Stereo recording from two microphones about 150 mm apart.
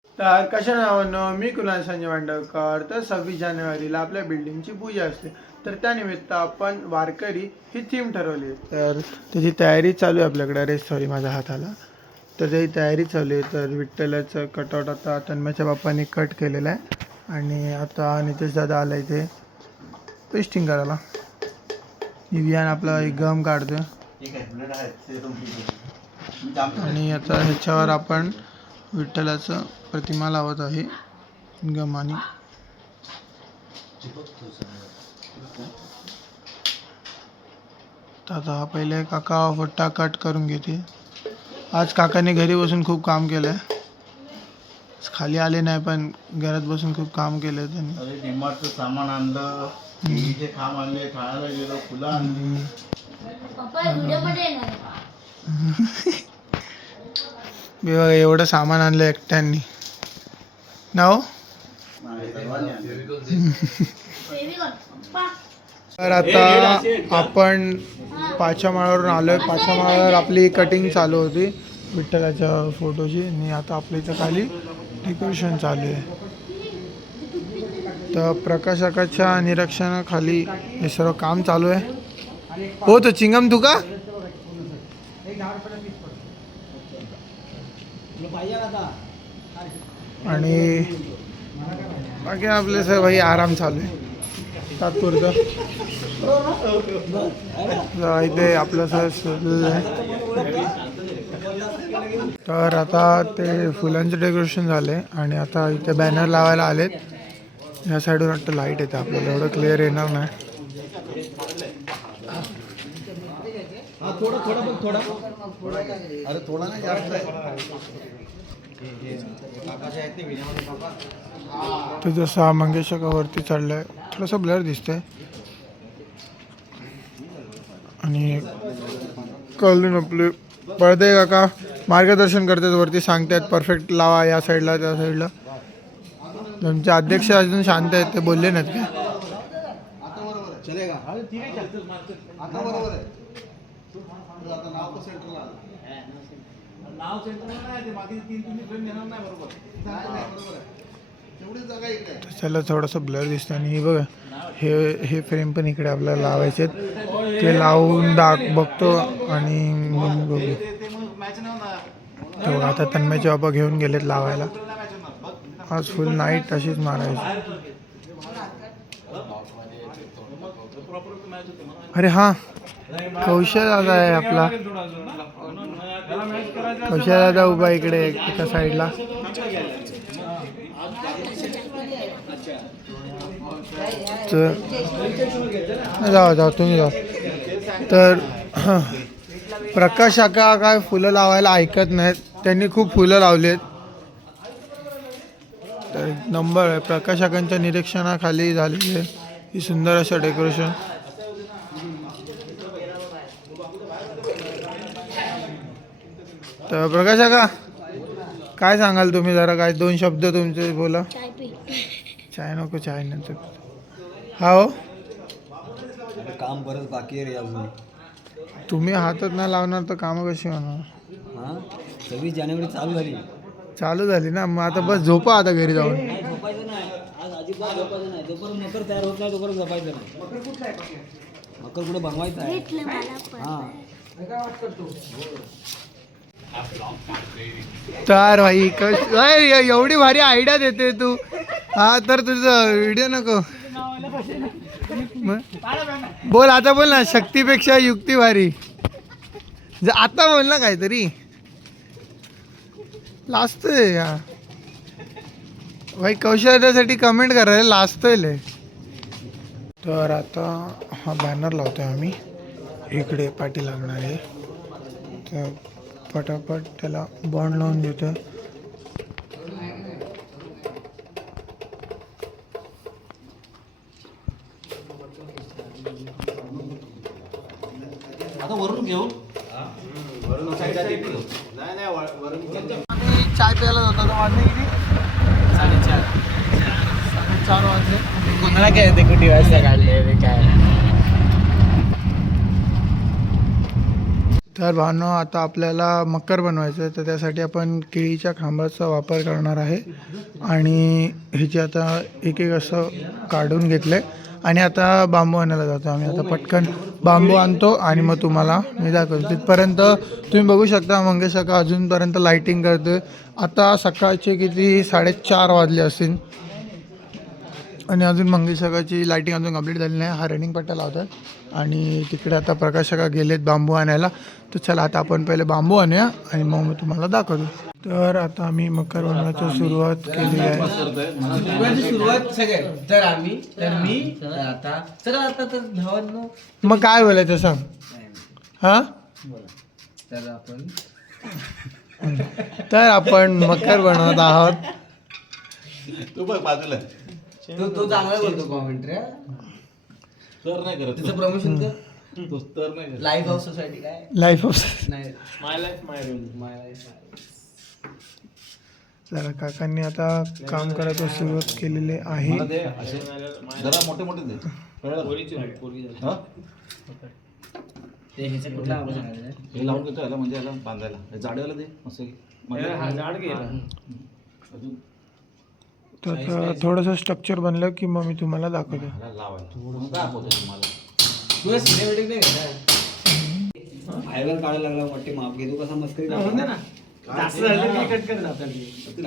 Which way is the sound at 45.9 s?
5° right (ahead or behind).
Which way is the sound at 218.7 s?
25° left (ahead or behind).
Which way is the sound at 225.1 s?
30° left (ahead or behind).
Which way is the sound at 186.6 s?
40° left (ahead or behind).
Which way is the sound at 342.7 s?
35° left (ahead or behind).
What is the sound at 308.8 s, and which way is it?
A man's voice, 20° left (ahead or behind).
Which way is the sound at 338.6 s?
40° left (ahead or behind).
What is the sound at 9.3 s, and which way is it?
Speech, 15° left (ahead or behind).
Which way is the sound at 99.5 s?
25° left (ahead or behind).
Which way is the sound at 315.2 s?
45° left (ahead or behind).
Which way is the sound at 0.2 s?
5° right (ahead or behind).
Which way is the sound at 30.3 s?
10° right (ahead or behind).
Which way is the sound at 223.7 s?
15° left (ahead or behind).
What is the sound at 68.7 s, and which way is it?
Speech, 5° left (ahead or behind).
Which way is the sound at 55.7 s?
5° left (ahead or behind).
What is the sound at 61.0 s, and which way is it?
Speech, centre (ahead or behind).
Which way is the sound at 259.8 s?
15° left (ahead or behind).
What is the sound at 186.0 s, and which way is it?
Speech, 25° left (ahead or behind).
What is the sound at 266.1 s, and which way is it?
Speech, centre (ahead or behind).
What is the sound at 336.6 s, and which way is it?
Speech, 25° left (ahead or behind).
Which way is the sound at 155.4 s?
20° left (ahead or behind).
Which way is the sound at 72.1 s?
50° left (ahead or behind).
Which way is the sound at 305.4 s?
20° left (ahead or behind).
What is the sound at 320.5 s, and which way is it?
Speech, 40° left (ahead or behind).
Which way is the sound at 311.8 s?
20° left (ahead or behind).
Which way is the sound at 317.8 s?
30° left (ahead or behind).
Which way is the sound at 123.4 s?
5° left (ahead or behind).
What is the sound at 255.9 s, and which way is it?
Speech, 5° left (ahead or behind).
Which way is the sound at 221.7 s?
90° left.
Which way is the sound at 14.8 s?
5° left (ahead or behind).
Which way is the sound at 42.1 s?
5° right (ahead or behind).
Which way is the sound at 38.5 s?
10° right (ahead or behind).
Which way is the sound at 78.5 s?
25° left (ahead or behind).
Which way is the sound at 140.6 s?
80° left.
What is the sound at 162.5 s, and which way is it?
Speech, 10° left (ahead or behind).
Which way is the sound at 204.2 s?
90° left.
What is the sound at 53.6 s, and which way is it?
A woman's voice, 40° right (ahead or behind).